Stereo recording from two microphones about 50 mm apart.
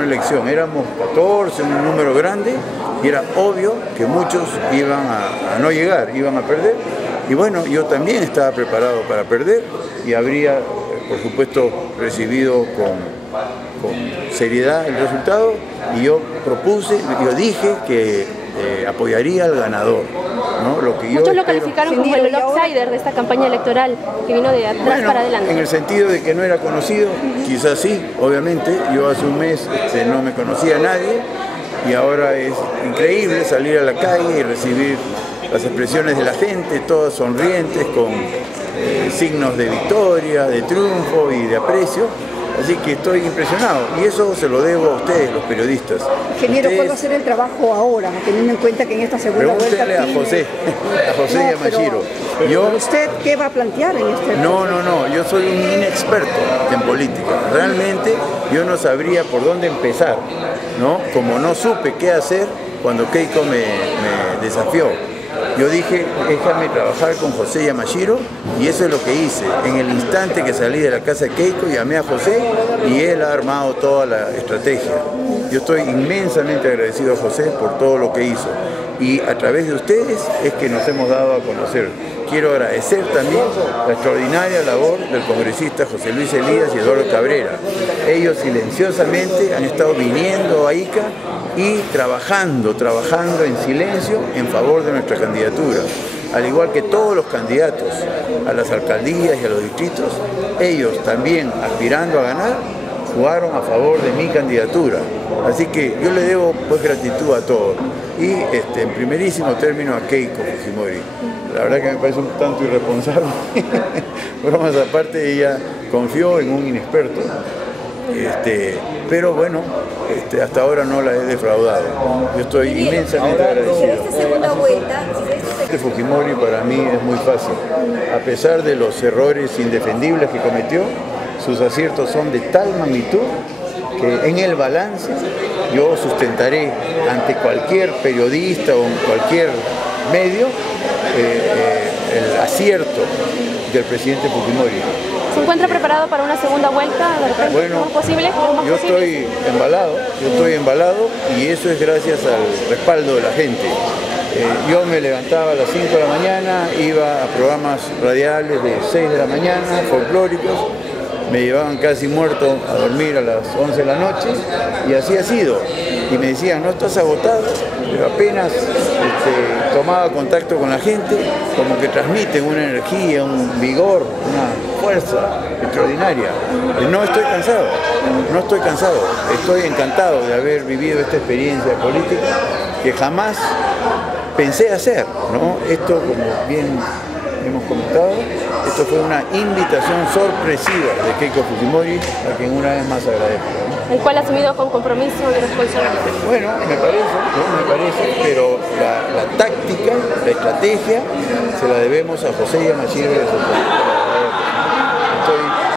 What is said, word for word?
Elección, éramos catorce, un número grande, y era obvio que muchos iban a, a no llegar, iban a perder, y bueno, yo también estaba preparado para perder, y habría, por supuesto, recibido con, con seriedad el resultado, y yo propuse, yo dije que eh, apoyaría al ganador, ¿no? Lo que Muchos yo lo espero... calificaron como el outsider de esta campaña electoral, que vino de atrás bueno, para adelante. En el sentido de que no era conocido, quizás sí, obviamente. Yo hace un mes este, no me conocía a nadie, y ahora es increíble salir a la calle y recibir las expresiones de la gente, todas sonrientes, con eh, signos de victoria, de triunfo y de aprecio. Así que estoy impresionado, y eso se lo debo a ustedes, los periodistas. Ingeniero, ustedes... ¿puedo hacer el trabajo ahora, teniendo en cuenta que en esta segunda vuelta... Pregúntele a José, a José no, y a Machiro. Pero, yo... ¿Usted qué va a plantear en este No, no, no, yo soy un inexperto en política. Realmente yo no sabría por dónde empezar, ¿no? Como no supe qué hacer cuando Keiko me, me desafió. Yo dije, déjame trabajar con José Yamashiro, y eso es lo que hice. En el instante que salí de la casa de Keiko, llamé a José y él ha armado toda la estrategia. Yo estoy inmensamente agradecido a José por todo lo que hizo, y a través de ustedes es que nos hemos dado a conocer. Quiero agradecer también la extraordinaria labor del congresista José Luis Elías y Eduardo Cabrera. Ellos silenciosamente han estado viniendo a Ica y trabajando, trabajando en silencio en favor de nuestra candidatura. Al igual que todos los candidatos a las alcaldías y a los distritos, ellos también, aspirando a ganar, jugaron a favor de mi candidatura. Así que yo le debo pues gratitud a todos. Y este, en primerísimo término a Keiko Fujimori. La verdad que me parece un tanto irresponsable. Bromas aparte, ella confió en un inexperto. Este, pero bueno, este, hasta ahora no la he defraudado. Yo estoy bien, inmensamente agradecido. Esta segunda vuelta, este Fujimori para mí es muy fácil. A pesar de los errores indefendibles que cometió, sus aciertos son de tal magnitud que en el balance yo sustentaré ante cualquier periodista o en cualquier medio eh, eh, el acierto del presidente Fujimori. ¿Se encuentra preparado para una segunda vuelta? ¿De repente, bueno, ¿es posible? ¿Es yo posible? estoy embalado, yo estoy embalado, y eso es gracias al respaldo de la gente. Eh, yo me levantaba a las cinco de la mañana, iba a programas radiales de seis de la mañana, folclóricos, me llevaban casi muerto a dormir a las once de la noche, y así ha sido. Y me decían, no estás agotado, pero apenas este, tomaba contacto con la gente, como que transmiten una energía, un vigor, una fuerza extraordinaria. No estoy cansado, no estoy cansado, estoy encantado de haber vivido esta experiencia política que jamás pensé hacer, ¿no? Esto, como bien hemos comentado, esto fue una invitación sorpresiva de Keiko Fujimori, a quien una vez más agradezco, ¿no? El cual ha asumido con compromiso y responsabilidad. Bueno, me parece, ¿no? me parece, pero la, la táctica, la estrategia, se la debemos a José Yamashiro y a su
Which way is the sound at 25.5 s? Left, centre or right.
Centre.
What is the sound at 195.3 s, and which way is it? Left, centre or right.
Speech, centre.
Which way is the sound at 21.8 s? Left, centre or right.
Centre.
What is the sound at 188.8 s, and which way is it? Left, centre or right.
Speech, centre.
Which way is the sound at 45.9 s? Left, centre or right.
Centre.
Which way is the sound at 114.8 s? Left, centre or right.
Centre.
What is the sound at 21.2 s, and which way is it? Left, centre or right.
Speech, centre.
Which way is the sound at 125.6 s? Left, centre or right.
Centre.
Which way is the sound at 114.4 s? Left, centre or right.
Centre.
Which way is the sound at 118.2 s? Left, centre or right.
Centre.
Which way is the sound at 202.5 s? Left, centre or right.
Centre.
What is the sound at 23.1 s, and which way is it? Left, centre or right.
Speech, right.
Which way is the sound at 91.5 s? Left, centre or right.
Centre.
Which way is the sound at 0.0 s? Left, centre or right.
Centre.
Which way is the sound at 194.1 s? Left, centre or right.
Centre.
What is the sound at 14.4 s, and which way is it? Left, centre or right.
A man's voice, centre.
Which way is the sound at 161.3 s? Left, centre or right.
Centre.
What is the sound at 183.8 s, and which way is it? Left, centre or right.
Speech, centre.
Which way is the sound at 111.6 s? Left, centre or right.
Centre.